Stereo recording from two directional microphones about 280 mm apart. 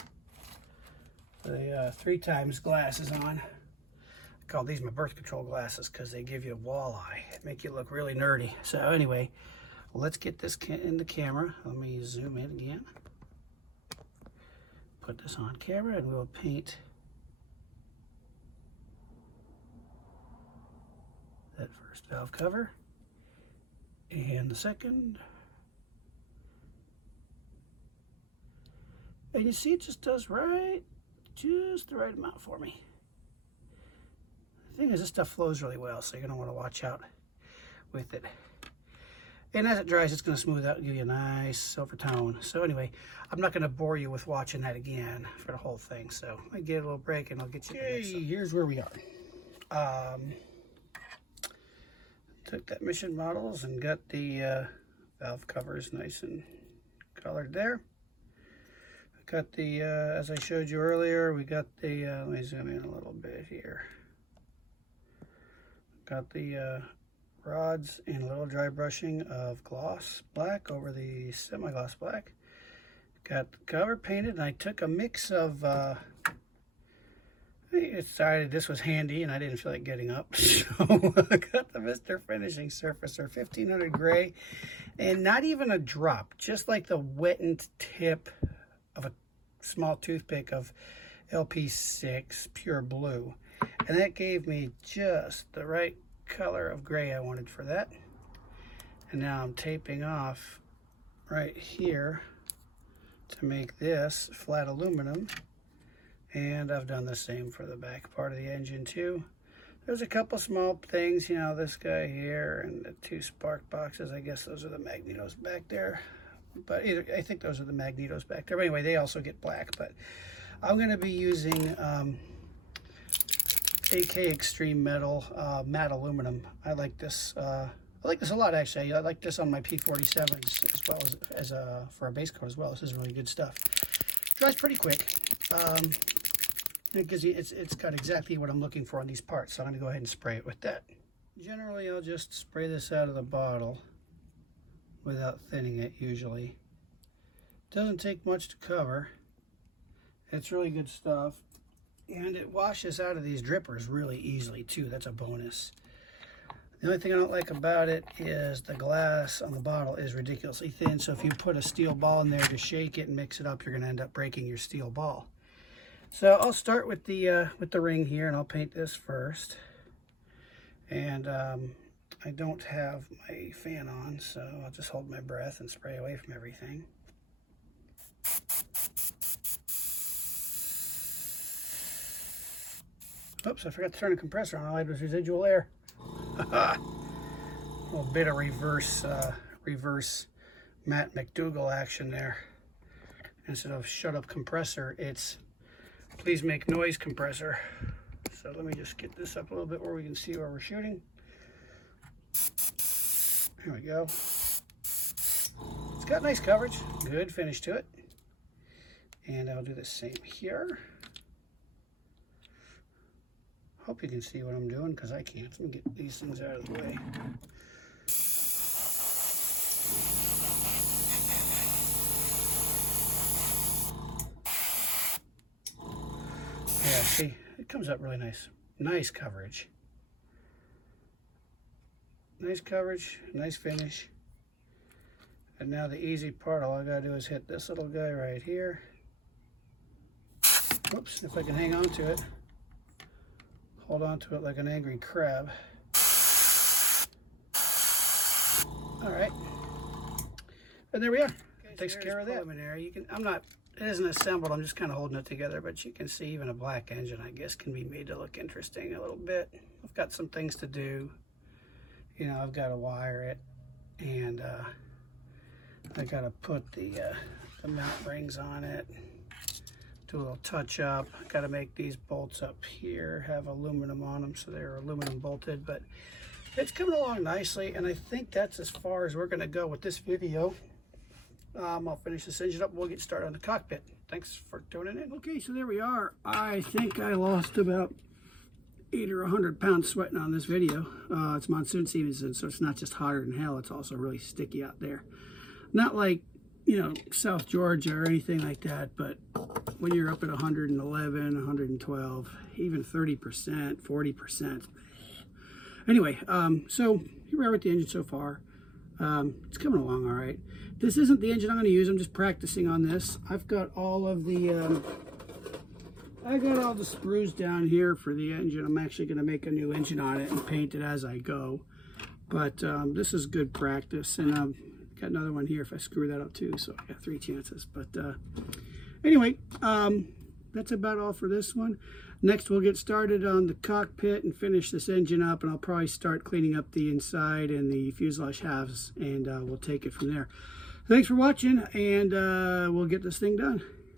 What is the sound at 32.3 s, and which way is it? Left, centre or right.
Speech, right.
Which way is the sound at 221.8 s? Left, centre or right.
Left.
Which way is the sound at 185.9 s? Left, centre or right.
Left.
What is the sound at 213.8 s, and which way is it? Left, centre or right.
Speech, centre.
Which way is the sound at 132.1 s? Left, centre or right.
Centre.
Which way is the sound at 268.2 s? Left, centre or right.
Centre.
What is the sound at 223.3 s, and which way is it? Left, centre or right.
Spray, centre.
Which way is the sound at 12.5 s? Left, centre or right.
Centre.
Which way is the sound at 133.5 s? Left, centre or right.
Centre.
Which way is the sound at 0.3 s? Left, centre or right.
Right.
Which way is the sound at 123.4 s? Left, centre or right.
Centre.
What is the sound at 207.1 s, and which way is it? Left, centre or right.
Speech, centre.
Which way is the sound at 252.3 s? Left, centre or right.
Centre.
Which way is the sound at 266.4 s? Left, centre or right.
Centre.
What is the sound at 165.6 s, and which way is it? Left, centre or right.
Speech, centre.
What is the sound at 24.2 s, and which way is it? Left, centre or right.
Speech, right.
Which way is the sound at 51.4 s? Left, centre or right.
Centre.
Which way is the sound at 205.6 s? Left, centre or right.
Left.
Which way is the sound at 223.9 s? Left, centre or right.
Left.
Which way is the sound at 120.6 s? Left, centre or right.
Centre.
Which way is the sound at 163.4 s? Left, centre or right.
Centre.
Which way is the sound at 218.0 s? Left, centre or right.
Centre.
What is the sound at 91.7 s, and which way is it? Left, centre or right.
Speech, centre.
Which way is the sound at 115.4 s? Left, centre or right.
Centre.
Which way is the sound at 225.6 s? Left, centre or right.
Left.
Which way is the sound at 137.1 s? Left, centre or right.
Right.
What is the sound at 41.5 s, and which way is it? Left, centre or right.
Speech, centre.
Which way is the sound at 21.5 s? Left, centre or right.
Centre.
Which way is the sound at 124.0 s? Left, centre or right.
Centre.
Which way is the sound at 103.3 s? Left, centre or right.
Centre.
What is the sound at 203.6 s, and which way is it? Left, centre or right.
Speech, centre.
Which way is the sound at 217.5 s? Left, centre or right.
Centre.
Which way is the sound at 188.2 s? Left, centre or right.
Centre.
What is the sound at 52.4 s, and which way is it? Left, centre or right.
Speech, centre.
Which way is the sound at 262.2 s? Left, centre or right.
Centre.